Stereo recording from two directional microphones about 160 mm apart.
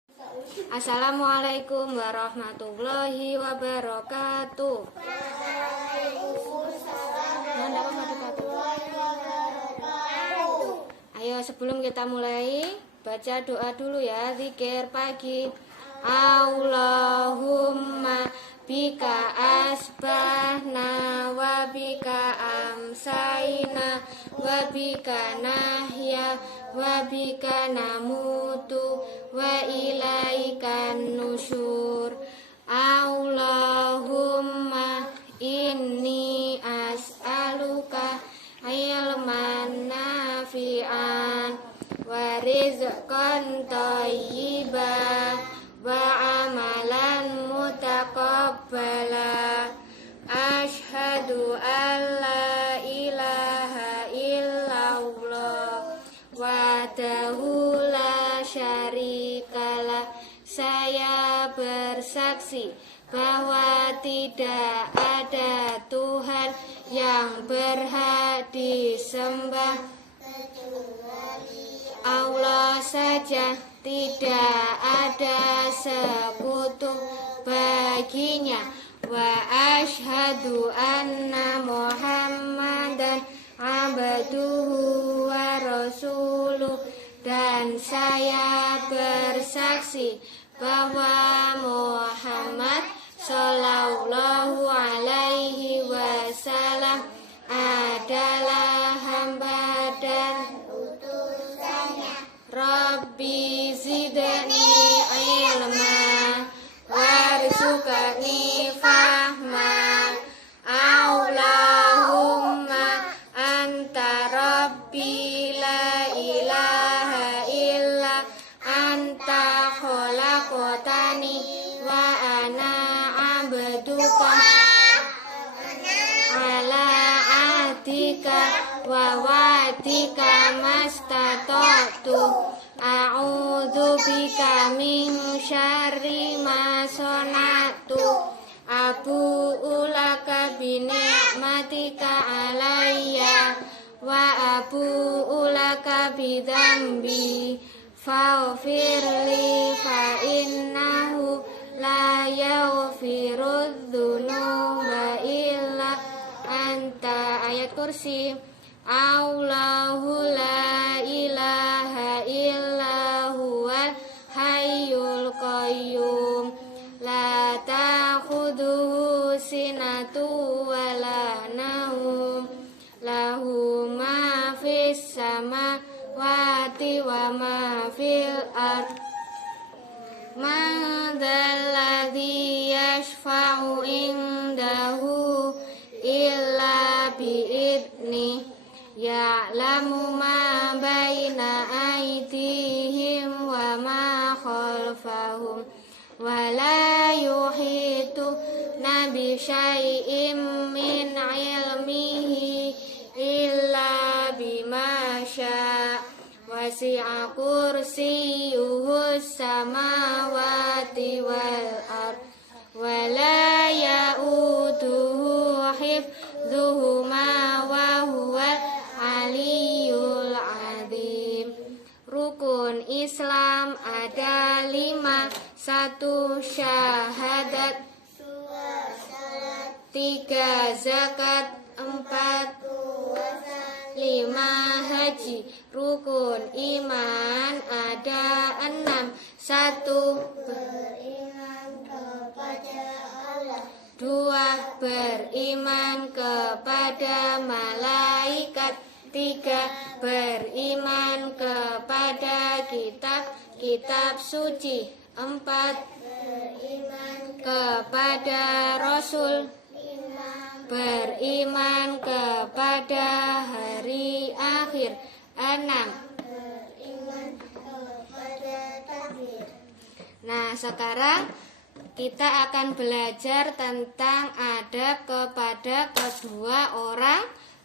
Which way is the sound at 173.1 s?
25° left (ahead or behind).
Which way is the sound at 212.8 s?
25° left (ahead or behind).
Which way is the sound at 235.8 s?
30° left (ahead or behind).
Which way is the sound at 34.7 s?
30° left (ahead or behind).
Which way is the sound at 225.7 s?
20° left (ahead or behind).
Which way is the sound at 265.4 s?
30° left (ahead or behind).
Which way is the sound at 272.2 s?
35° left (ahead or behind).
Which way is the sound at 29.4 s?
25° left (ahead or behind).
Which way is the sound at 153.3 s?
20° left (ahead or behind).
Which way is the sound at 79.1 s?
35° left (ahead or behind).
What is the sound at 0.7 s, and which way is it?
Child singing, 20° left (ahead or behind).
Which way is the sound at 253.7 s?
25° left (ahead or behind).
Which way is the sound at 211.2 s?
25° left (ahead or behind).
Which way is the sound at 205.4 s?
10° left (ahead or behind).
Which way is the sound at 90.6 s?
30° left (ahead or behind).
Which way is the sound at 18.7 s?
35° left (ahead or behind).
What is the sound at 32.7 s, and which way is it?
Child singing, 30° left (ahead or behind).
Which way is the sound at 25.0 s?
25° left (ahead or behind).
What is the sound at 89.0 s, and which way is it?
Music, 30° left (ahead or behind).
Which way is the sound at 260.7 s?
25° left (ahead or behind).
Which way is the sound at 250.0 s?
15° left (ahead or behind).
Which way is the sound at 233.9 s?
20° left (ahead or behind).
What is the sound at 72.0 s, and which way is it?
Child singing, 35° left (ahead or behind).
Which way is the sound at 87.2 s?
20° left (ahead or behind).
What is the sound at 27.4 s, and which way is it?
Child singing, 25° left (ahead or behind).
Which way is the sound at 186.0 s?
20° left (ahead or behind).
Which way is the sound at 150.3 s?
20° left (ahead or behind).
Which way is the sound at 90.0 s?
25° left (ahead or behind).